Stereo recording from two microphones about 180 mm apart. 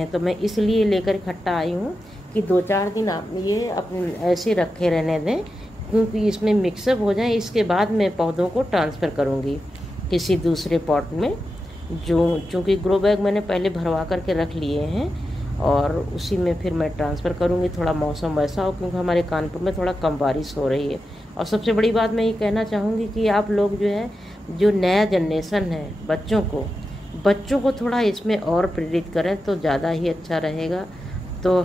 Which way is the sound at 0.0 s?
Centre (ahead or behind).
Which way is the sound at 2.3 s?
10° left (ahead or behind).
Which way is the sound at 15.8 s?
Centre (ahead or behind).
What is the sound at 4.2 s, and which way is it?
A woman's voice, centre (ahead or behind).